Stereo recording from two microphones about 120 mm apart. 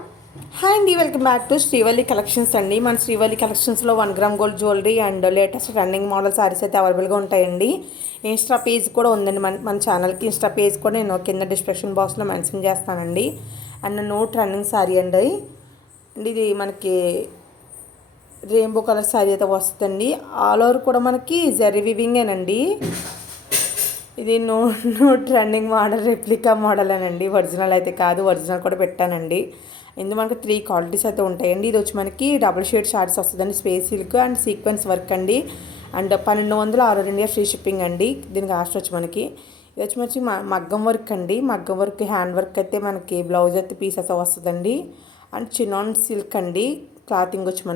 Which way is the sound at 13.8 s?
25° left (ahead or behind).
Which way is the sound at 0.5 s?
40° left (ahead or behind).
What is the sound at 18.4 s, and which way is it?
A woman's voice, 30° left (ahead or behind).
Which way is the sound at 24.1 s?
35° left (ahead or behind).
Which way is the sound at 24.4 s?
25° left (ahead or behind).